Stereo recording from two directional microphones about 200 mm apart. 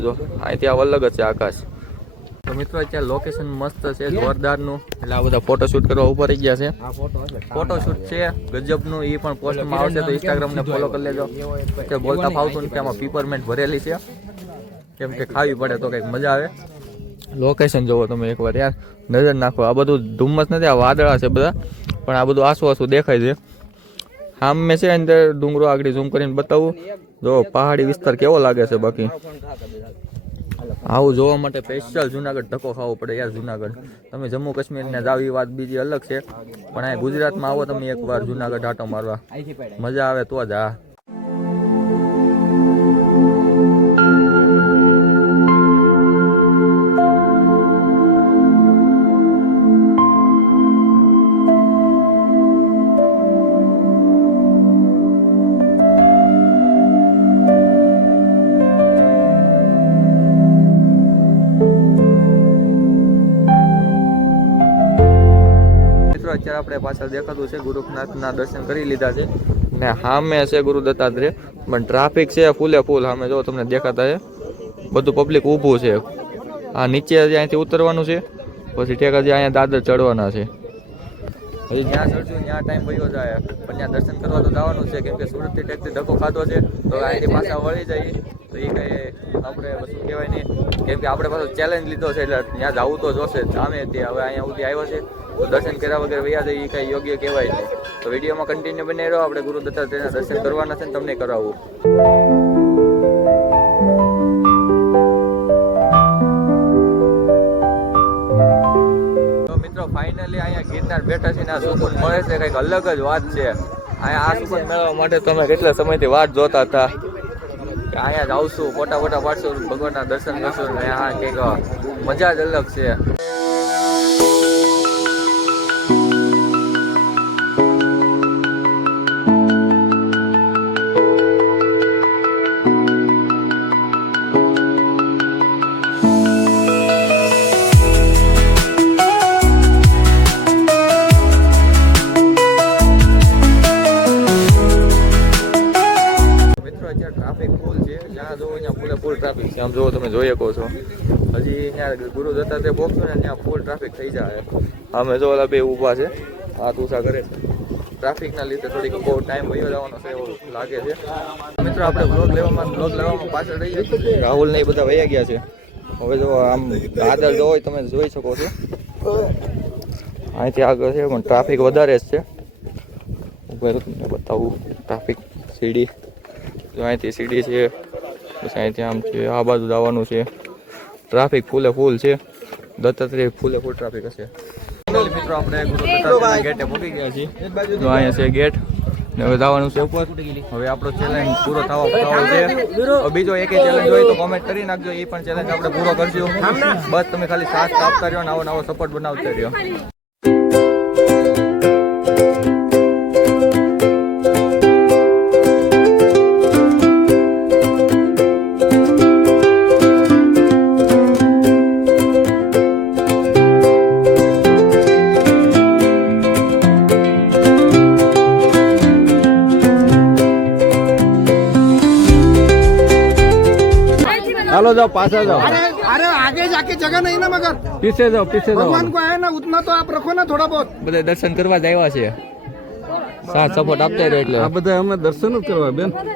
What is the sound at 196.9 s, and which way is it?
Speech, 5° left (ahead or behind).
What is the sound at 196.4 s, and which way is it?
Speech, 20° right (ahead or behind).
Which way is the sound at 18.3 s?
10° right (ahead or behind).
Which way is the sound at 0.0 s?
5° right (ahead or behind).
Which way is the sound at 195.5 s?
Centre (ahead or behind).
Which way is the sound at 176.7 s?
Centre (ahead or behind).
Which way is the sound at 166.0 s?
35° right (ahead or behind).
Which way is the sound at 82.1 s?
5° left (ahead or behind).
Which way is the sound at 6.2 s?
20° right (ahead or behind).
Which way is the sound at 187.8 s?
5° right (ahead or behind).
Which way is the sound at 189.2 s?
Centre (ahead or behind).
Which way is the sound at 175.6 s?
25° left (ahead or behind).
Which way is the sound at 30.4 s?
10° left (ahead or behind).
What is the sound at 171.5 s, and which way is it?
Speech, centre (ahead or behind).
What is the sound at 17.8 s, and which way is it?
Speech, 10° left (ahead or behind).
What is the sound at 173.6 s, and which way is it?
Speech, 25° left (ahead or behind).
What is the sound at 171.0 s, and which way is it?
Speech, 15° left (ahead or behind).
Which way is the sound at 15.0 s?
10° left (ahead or behind).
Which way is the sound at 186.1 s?
20° right (ahead or behind).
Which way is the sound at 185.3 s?
Centre (ahead or behind).